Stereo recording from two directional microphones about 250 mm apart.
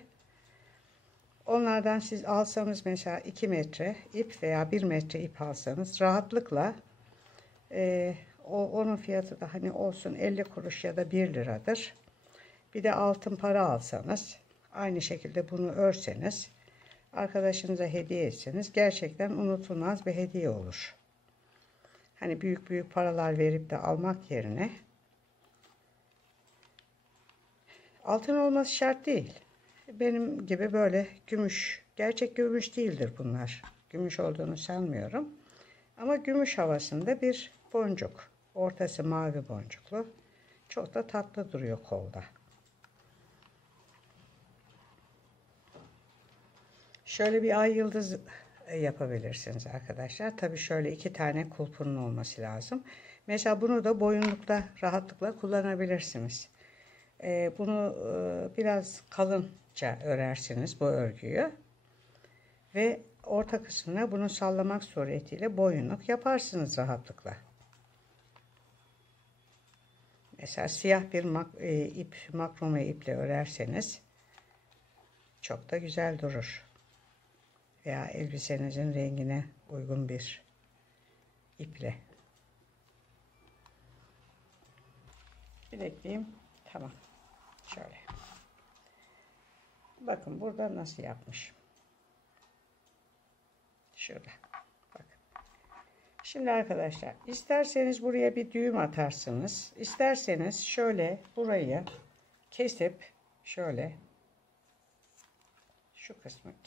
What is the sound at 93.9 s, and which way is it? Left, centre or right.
Speech, centre.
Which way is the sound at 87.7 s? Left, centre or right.
Centre.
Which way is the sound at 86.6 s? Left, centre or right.
Centre.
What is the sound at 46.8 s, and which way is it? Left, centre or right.
A man's voice, centre.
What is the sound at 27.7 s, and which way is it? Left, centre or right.
Speech, centre.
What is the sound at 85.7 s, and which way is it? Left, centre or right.
Speech, centre.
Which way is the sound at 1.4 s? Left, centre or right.
Centre.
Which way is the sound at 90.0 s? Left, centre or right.
Right.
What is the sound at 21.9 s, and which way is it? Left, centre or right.
Speech, centre.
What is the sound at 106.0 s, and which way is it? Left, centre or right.
Speech, centre.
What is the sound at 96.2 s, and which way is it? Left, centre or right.
Speech, centre.